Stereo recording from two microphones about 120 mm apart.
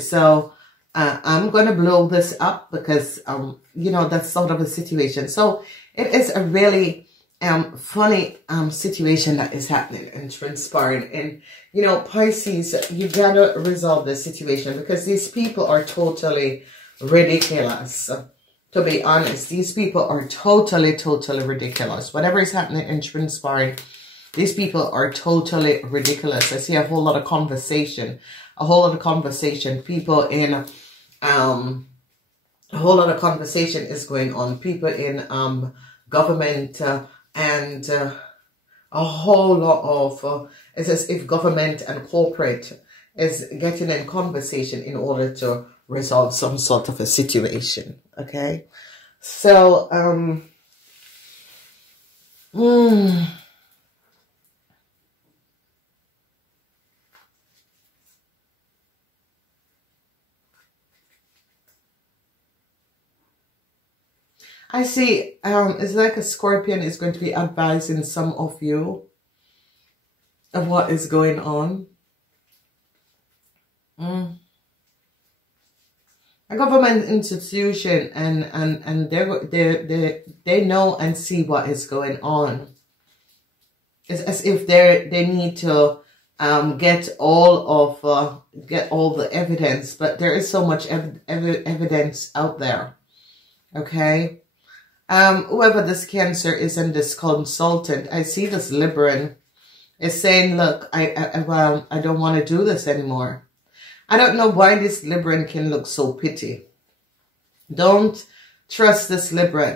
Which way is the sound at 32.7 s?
50° left (ahead or behind).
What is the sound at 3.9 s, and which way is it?
Speech, 35° left (ahead or behind).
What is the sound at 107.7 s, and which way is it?
Speech, 35° left (ahead or behind).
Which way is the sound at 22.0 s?
45° left (ahead or behind).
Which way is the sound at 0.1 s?
40° left (ahead or behind).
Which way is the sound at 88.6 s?
45° left (ahead or behind).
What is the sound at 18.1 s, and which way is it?
Speech, 55° left (ahead or behind).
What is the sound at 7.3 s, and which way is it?
Speech, 30° left (ahead or behind).